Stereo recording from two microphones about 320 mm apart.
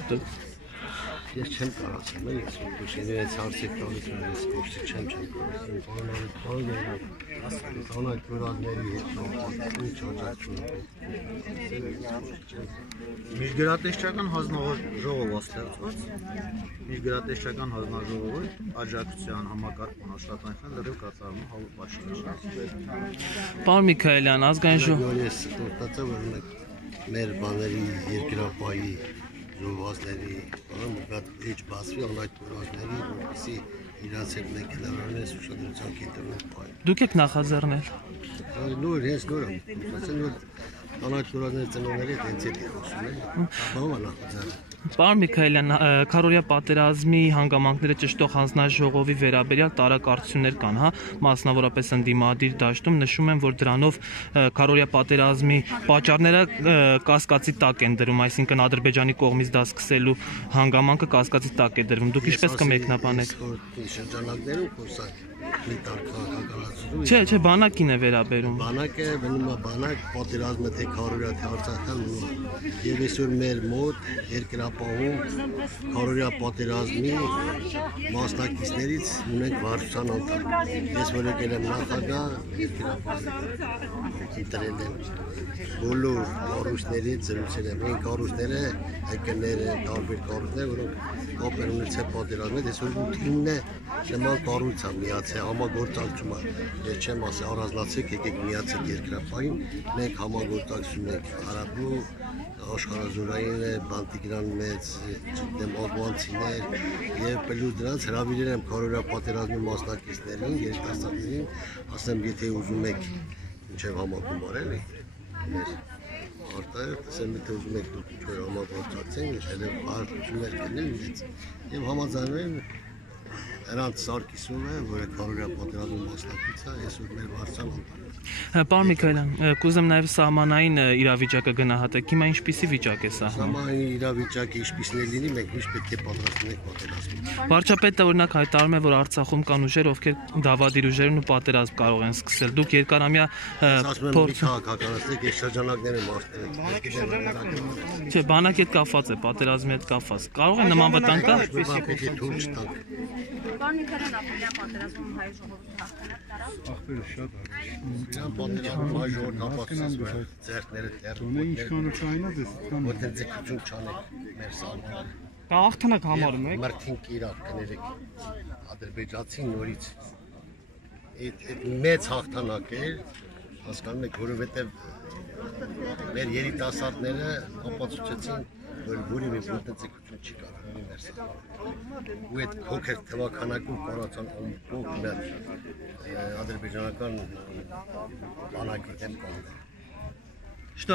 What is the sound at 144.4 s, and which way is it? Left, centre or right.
Speech, centre.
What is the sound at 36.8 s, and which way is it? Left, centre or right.
A man's voice, right.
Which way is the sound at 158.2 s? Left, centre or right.
Centre.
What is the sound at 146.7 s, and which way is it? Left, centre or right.
Speech, right.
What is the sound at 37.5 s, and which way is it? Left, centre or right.
A man's voice, right.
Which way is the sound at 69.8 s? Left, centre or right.
Centre.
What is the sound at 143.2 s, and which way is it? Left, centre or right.
Speech, right.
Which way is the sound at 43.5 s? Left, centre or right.
Right.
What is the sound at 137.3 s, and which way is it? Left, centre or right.
Speech, right.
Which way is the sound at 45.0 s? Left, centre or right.
Right.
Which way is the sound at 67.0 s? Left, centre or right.
Right.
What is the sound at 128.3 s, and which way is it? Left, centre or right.
Speech, right.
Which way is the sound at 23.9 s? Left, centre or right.
Right.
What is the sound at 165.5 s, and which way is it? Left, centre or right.
Speech, right.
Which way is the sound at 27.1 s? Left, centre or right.
Centre.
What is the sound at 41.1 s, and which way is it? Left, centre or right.
Speech, centre.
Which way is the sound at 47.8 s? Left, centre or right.
Right.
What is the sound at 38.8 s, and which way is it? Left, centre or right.
Speech, centre.